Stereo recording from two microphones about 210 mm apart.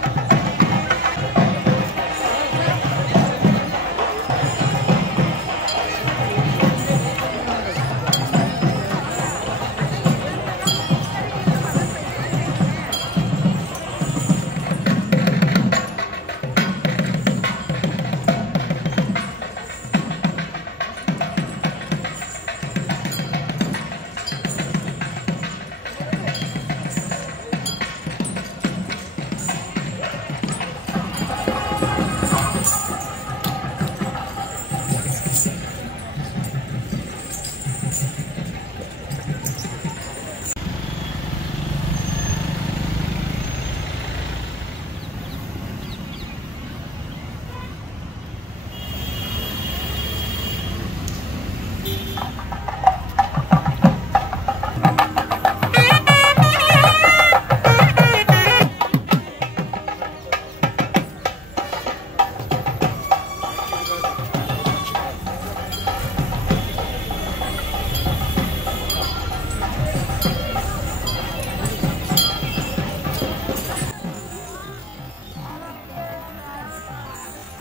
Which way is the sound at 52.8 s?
Centre (ahead or behind).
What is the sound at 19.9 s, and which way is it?
Music, 60° left (ahead or behind).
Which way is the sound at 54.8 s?
5° left (ahead or behind).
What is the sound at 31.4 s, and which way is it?
Music, 15° left (ahead or behind).